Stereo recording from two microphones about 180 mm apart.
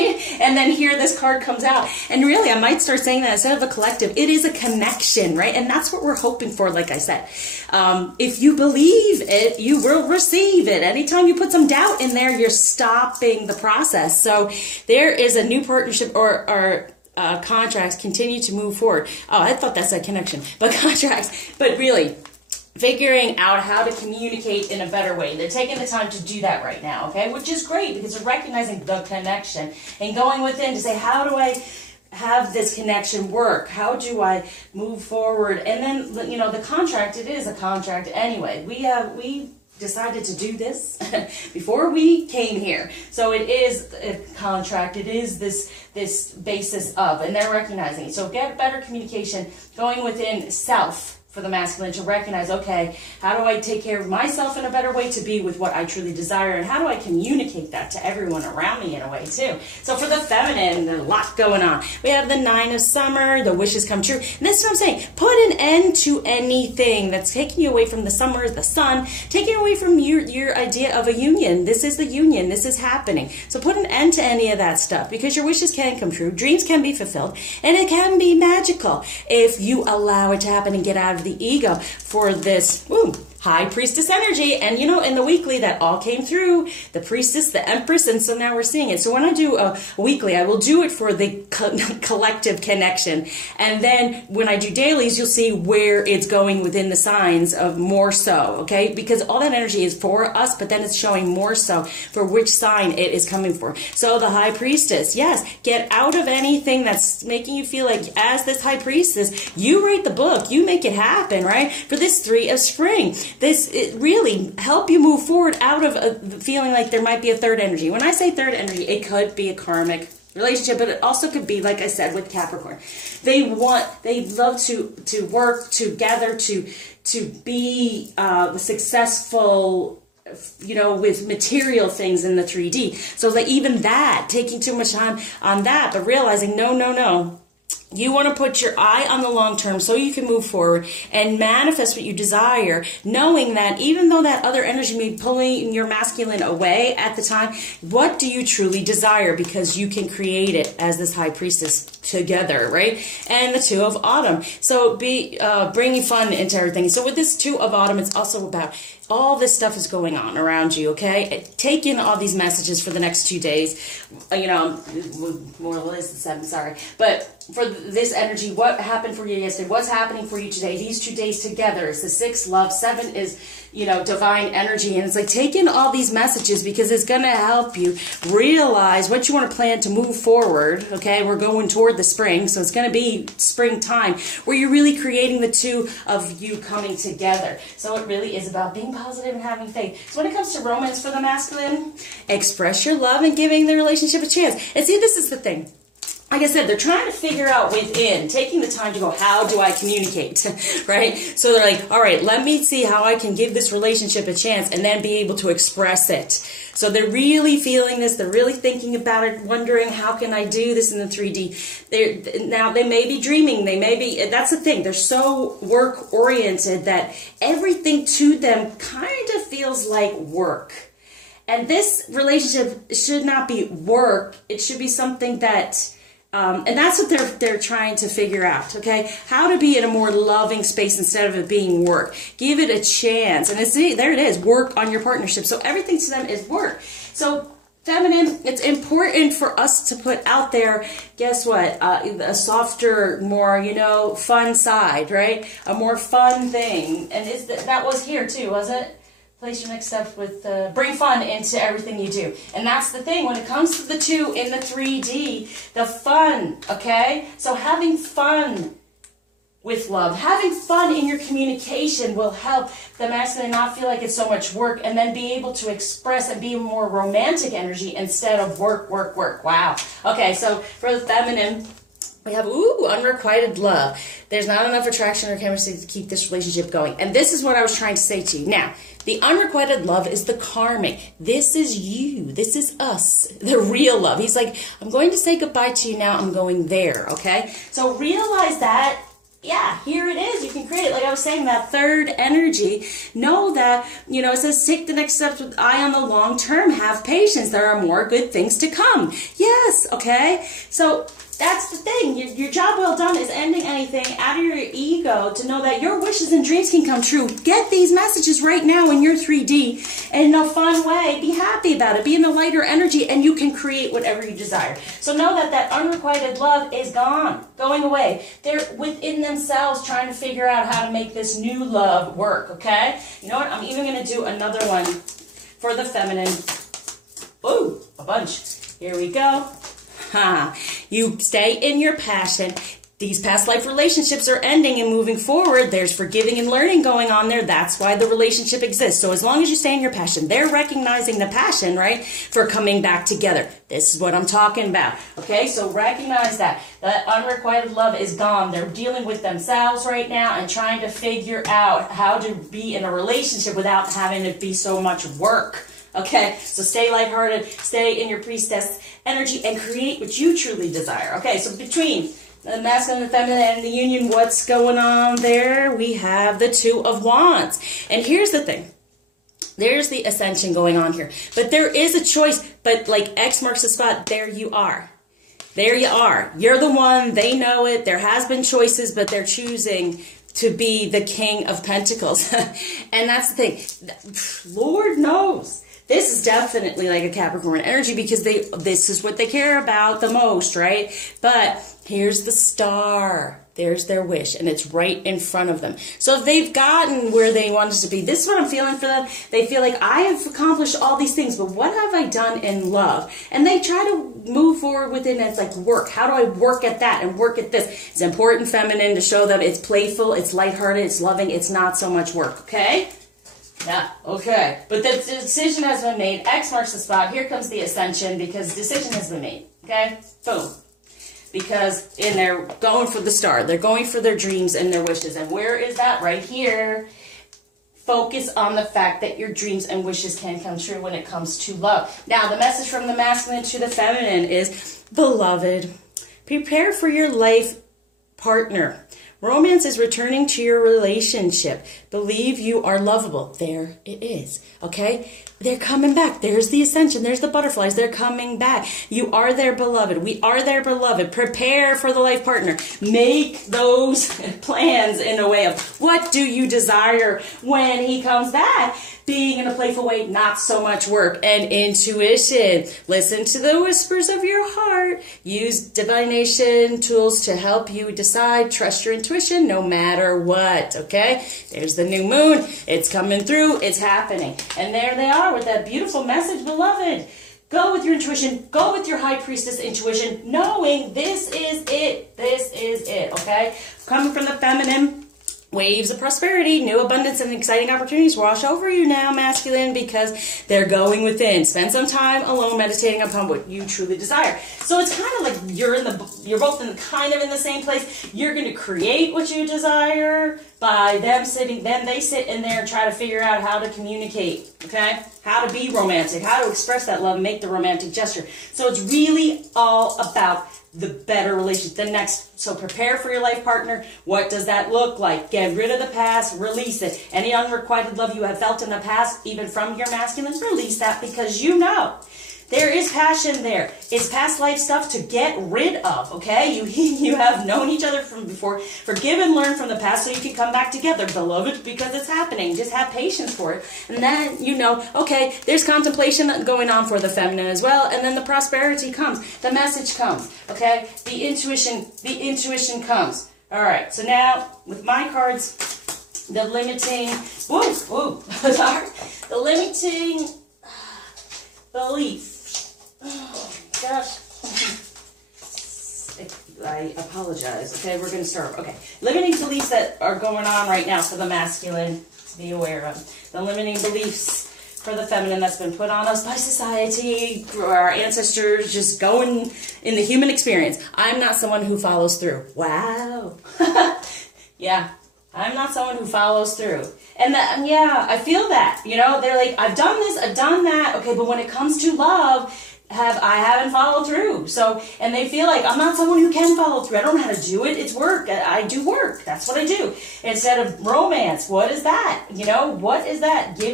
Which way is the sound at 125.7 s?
60° left (ahead or behind).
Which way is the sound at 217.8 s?
60° left (ahead or behind).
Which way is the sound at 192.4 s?
50° left (ahead or behind).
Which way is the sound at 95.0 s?
50° left (ahead or behind).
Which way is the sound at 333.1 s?
45° left (ahead or behind).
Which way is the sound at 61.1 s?
55° left (ahead or behind).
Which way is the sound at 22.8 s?
45° left (ahead or behind).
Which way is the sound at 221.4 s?
55° left (ahead or behind).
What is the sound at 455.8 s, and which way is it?
Speech, 55° left (ahead or behind).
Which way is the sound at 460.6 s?
55° left (ahead or behind).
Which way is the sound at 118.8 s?
60° left (ahead or behind).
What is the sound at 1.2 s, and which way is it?
A woman's voice, 55° left (ahead or behind).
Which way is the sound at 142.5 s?
45° left (ahead or behind).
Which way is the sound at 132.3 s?
60° left (ahead or behind).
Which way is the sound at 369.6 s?
50° left (ahead or behind).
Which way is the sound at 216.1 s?
55° left (ahead or behind).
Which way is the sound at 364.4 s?
55° left (ahead or behind).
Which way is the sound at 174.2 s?
60° left (ahead or behind).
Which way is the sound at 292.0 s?
55° left (ahead or behind).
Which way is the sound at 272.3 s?
50° left (ahead or behind).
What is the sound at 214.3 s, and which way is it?
A woman's voice, 60° left (ahead or behind).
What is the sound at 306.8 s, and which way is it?
A woman's voice, 60° left (ahead or behind).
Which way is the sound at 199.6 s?
55° left (ahead or behind).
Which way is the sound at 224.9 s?
60° left (ahead or behind).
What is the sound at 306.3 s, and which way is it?
A woman's voice, 40° left (ahead or behind).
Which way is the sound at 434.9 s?
45° left (ahead or behind).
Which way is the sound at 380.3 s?
45° left (ahead or behind).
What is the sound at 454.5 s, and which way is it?
A woman's voice, 40° left (ahead or behind).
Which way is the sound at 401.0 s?
55° left (ahead or behind).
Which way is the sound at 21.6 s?
60° left (ahead or behind).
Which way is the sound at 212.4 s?
55° left (ahead or behind).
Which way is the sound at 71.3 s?
50° left (ahead or behind).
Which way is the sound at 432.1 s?
45° left (ahead or behind).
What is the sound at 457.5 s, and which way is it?
Speech, 45° left (ahead or behind).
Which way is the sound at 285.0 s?
45° left (ahead or behind).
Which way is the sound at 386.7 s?
55° left (ahead or behind).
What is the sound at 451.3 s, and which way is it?
Speech, 45° left (ahead or behind).